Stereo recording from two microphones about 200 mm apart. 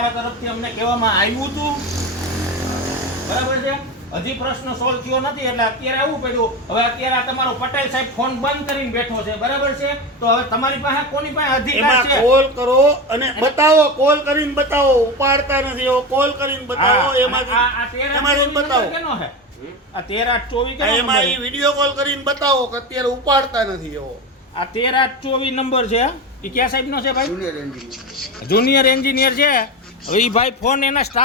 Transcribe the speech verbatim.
તરફથી અમને કહેવામાં આવ્યું હતું, બરાબર છે. હજી પ્રશ્ન સોલ્વ થયો નથી એટલે અત્યારે આવવું પડ્યું. હવે અત્યારે આ તમારો પટેલ સાહેબ ફોન બંધ કરીને બેઠો છે, બરાબર છે. તો હવે તમારી પાસે કોની પાસે અધિકાર છે? કોલ કરો અને બતાવો, કોલ કરીને બતાવો. ઉપાડતા નથી, એવો કોલ કરીને બતાવો. એમાં એમાં બતાવો કેનો છે આ તેર આઠ ચોવીસ, એમાં એ વિડિયો કોલ કરીને બતાવો કે અત્યારે ઉપાડતા નથી. એવો આ તેર આઠ ચોવીસ નંબર છે. એ ક્યાં સાહેબ નો છે ભાઈ? Junior engineer. જુનિયર એન્જિનિયર છે. હવે એ ભાઈ ફોન એના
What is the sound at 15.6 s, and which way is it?
A man's voice, 10° right (ahead or behind).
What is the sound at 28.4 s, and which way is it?
Speech, 50° left (ahead or behind).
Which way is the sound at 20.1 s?
25° left (ahead or behind).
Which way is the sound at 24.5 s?
25° left (ahead or behind).